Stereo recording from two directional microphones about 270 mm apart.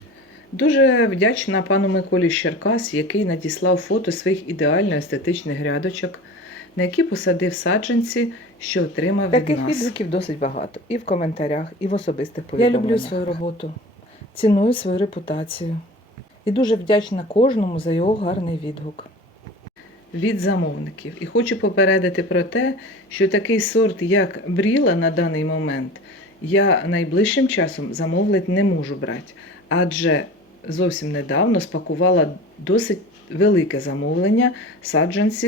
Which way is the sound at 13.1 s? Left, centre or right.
Left.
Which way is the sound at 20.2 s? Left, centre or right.
Left.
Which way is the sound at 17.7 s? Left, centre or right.
Left.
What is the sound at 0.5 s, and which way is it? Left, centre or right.
Speech, left.